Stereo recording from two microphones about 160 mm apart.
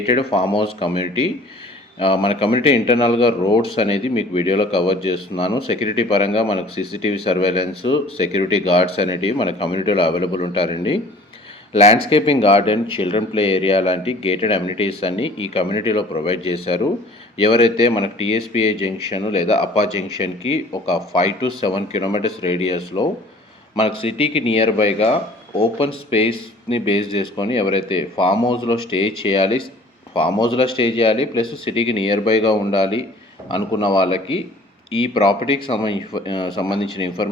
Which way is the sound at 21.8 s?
40° left (ahead or behind).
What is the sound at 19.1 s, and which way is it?
Speech, 35° left (ahead or behind).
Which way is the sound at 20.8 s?
25° left (ahead or behind).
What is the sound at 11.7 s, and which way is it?
Speech, 35° left (ahead or behind).